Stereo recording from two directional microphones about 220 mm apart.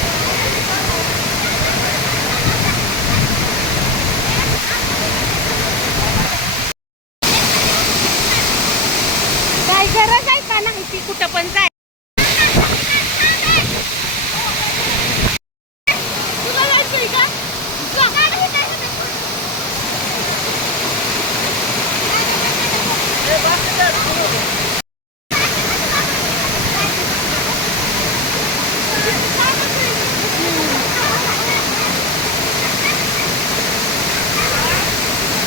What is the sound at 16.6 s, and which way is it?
Waterfall, 20° left (ahead or behind).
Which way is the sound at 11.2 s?
5° right (ahead or behind).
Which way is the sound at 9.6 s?
10° right (ahead or behind).